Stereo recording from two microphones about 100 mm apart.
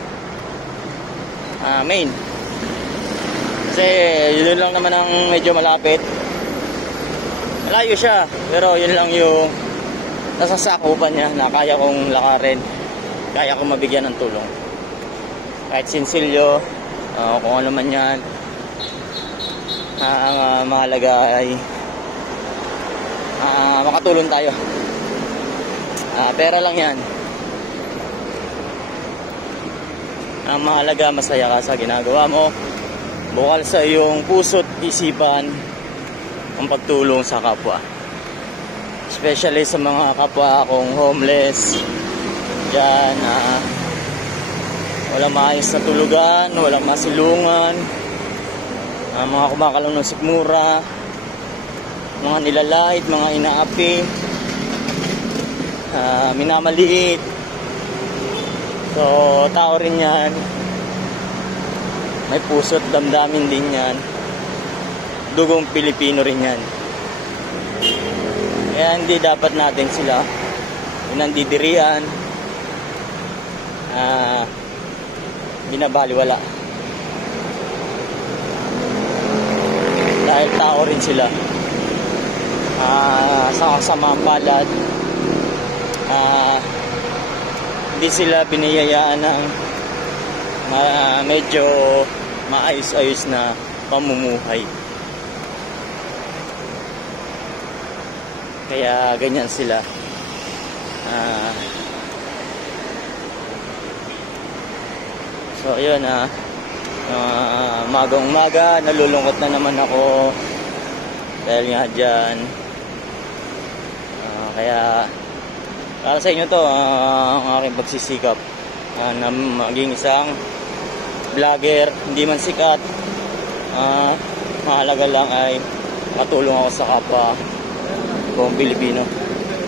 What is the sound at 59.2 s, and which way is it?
Speech, 85° left.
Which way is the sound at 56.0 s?
75° left (ahead or behind).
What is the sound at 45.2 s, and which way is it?
Speech, 65° left (ahead or behind).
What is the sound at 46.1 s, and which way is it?
Speech, 85° left.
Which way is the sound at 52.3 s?
80° left.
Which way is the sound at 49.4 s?
60° left (ahead or behind).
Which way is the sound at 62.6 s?
65° left (ahead or behind).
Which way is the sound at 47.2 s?
70° left (ahead or behind).